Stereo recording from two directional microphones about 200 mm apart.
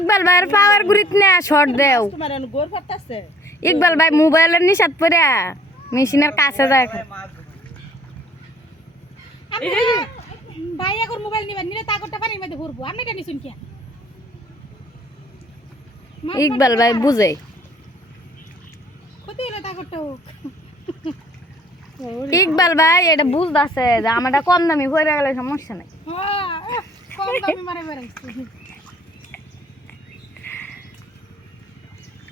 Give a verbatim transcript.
ইকবাল ভাইয়ের পাওয়ার গুরিত না শর্ট দেও ইকবাল ভাই মোবাইলের নিশাত পড়া মেশিনের কাছে যায় ভাই এখন মোবাইল নিবেন নিলে তাগরটা পানির মধ্যে ভরবো আপনি এটা নিছুন কি ইকবাল ভাই বুঝে কত হলো তাগরটা ইকবাল ভাই এটা বুঝতাছে যে আমারটা কম দামি হয়ে গেলে সমস্যা নাই হ্যাঁ কম দামি মারে বেরাইছি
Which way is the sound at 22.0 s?
20° left (ahead or behind).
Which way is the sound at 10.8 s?
25° left (ahead or behind).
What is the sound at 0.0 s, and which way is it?
Speech, 15° left (ahead or behind).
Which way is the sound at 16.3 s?
15° left (ahead or behind).